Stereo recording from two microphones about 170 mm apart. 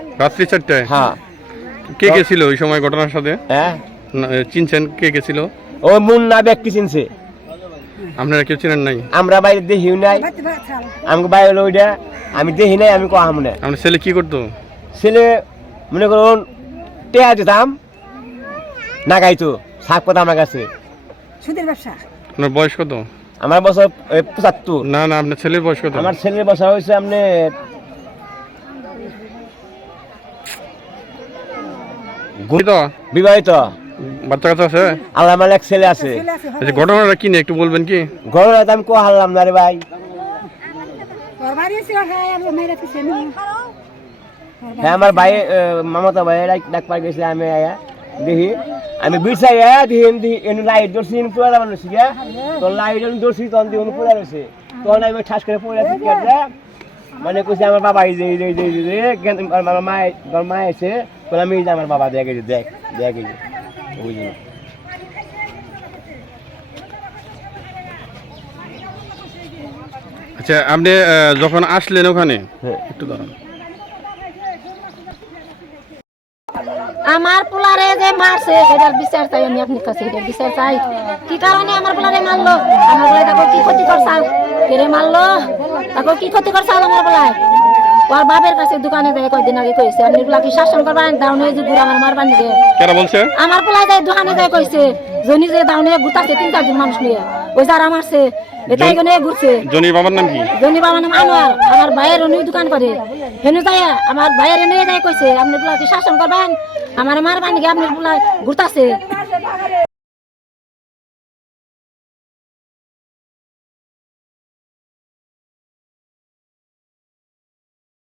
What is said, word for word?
রাত্রি চারটায়? হ্যাঁ। কে কে ছিল ওই সময় ঘটনার সাথে? হ্যাঁ, চিনছেন কে কে ছিল? ও মুন্না ব্যক্তি চিনছে। আপনারা কেউ চিনেন নাই? আমরা বাইরে দেখিও নাই, আমাকে বাইরে ওইটা আমি দেখি নাই, আমি কহাম না। আপনার ছেলে কি করতো? ছেলে মনে করুন টেয়া দিতাম না, গাইতো শাক পাতা আমার কাছে। সুদের ব্যবসা। আপনার বয়স কত? আমার বছর পঁচাত্তর। না না, আপনার ছেলের বয়স কত? আমার ছেলের বয়স হয়েছে আপনি বিবাহিত। বাচ্চা কাচ্চা আছে? আল্লাহ আমার এক ছেলে আছে। আচ্ছা, ঘটনাটা কি একটু বলবেন কি? ঘটনাটা আমি কোয়া হারলাম না রে ভাই। হ্যাঁ, আমার ভাই মামাতো ভাই ডাক পাই গেছে, আমি আয়া দেখি আমি বিছাই আয়া দেখি এনে লাইট ধরছি, পুরা বানাচ্ছি গা তো লাইট ধরছি, তখন দিয়ে পুরা রয়েছে, তখন আমি ঠাস করে পড়ে মানে কইছে আমার বাবা এই যে আমার মা আমার মা এসে বলে আমি আমার বাবা দেখে দেখ দেখ বুঝলি। আচ্ছা, আপনি যখন আসলেন ওখানে একটু দাঁড়ান। আমার পোলারে যে মারছে এটার বিচার চাই আমি আপনার কাছে, এটার বিচার চাই। কি কারণে আমার পোলারে মারলো? আমার পোলায় তাকে কি ক্ষতি করছাল? কেড়ে মারলো? তাকে কি ক্ষতি করছাল আমার পোলায়? ওর বাপের কাছে দোকানে যায় কয়েকদিন আগে কইছে আপনি পোলা কি শাসন করবেন, দাউনে যে গুড়া আমার মারবার নিকে। কেন বলছে? আমার পোলায় যায় দোকানে যায় কইছে জনি যে দাউনে গুতাছে তিন চারজন মানুষ নিয়ে, ওই যারা মারছে এটাই গনে ঘুরছে। জনির বাবার নাম কি? জনির বাবার নাম আনোয়ার। আমার ভাইয়ের অন্য দোকান করে, হেনু যায় আমার ভাইয়ের নিয়ে যায় কইছে আপনি পোলা কি শাসন করবেন, আমার মারবার নিকে আপনি পোলা ঘুরতাছে।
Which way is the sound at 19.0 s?
10° left (ahead or behind).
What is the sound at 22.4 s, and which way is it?
A man's voice, 5° left (ahead or behind).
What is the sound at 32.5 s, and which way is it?
A man's voice, 5° left (ahead or behind).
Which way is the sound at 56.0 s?
5° left (ahead or behind).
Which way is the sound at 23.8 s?
Centre (ahead or behind).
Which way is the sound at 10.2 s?
60° left (ahead or behind).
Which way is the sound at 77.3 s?
Centre (ahead or behind).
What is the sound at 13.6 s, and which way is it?
A man's voice, centre (ahead or behind).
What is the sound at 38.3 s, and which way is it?
A man's voice, 15° left (ahead or behind).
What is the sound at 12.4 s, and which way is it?
A man's voice, 15° left (ahead or behind).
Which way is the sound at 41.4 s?
65° left (ahead or behind).